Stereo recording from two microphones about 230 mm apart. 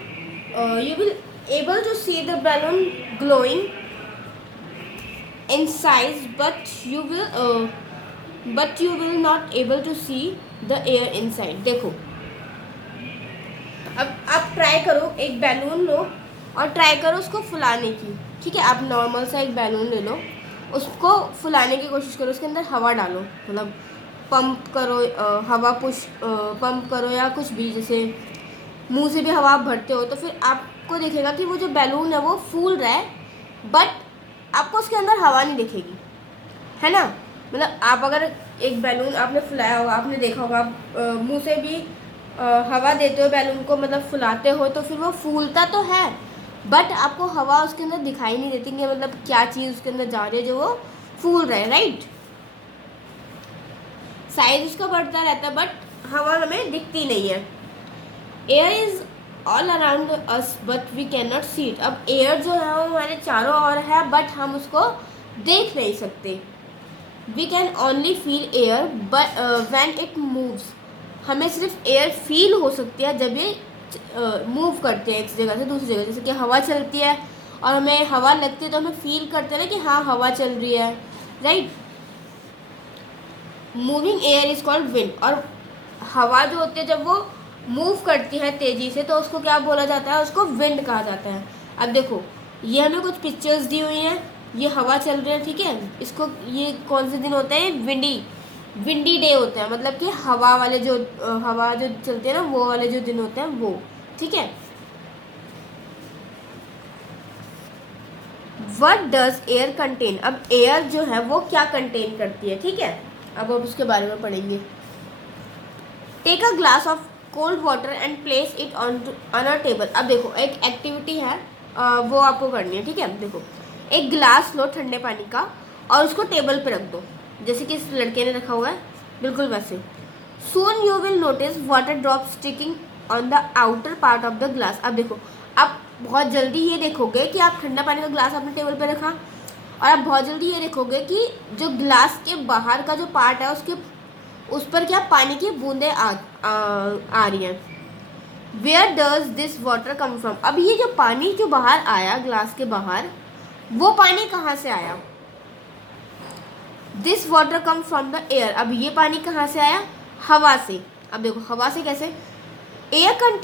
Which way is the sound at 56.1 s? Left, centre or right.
Centre.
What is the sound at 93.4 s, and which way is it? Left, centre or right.
A woman's voice, left.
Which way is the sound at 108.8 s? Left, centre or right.
Centre.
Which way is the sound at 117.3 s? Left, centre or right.
Centre.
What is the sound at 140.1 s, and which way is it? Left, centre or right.
A woman's voice, centre.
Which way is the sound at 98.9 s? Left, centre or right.
Left.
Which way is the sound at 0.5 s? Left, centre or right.
Left.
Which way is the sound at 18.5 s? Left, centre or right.
Centre.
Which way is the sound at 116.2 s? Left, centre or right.
Centre.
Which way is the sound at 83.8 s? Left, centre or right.
Left.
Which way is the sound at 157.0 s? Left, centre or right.
Centre.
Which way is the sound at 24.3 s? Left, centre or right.
Centre.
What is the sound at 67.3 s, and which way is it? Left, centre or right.
A woman's voice, left.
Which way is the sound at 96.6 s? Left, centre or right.
Centre.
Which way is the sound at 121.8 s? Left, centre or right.
Centre.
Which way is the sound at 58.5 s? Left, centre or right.
Left.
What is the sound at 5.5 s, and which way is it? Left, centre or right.
A woman's voice, left.